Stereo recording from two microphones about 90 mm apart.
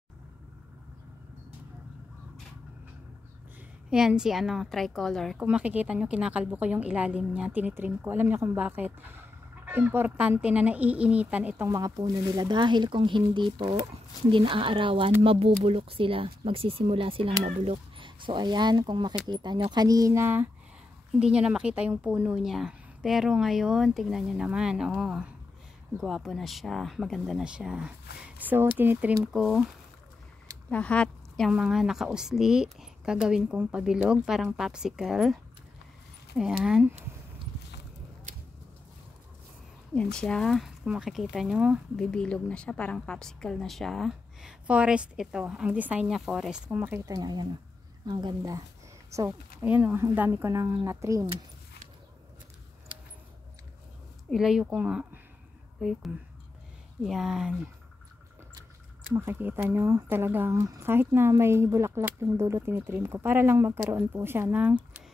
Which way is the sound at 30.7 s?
15° left (ahead or behind).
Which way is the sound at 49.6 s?
20° right (ahead or behind).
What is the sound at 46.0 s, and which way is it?
Speech, 5° right (ahead or behind).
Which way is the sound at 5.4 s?
10° right (ahead or behind).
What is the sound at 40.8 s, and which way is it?
Speech, 5° right (ahead or behind).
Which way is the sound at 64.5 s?
15° right (ahead or behind).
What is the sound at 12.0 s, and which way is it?
Speech, 50° right (ahead or behind).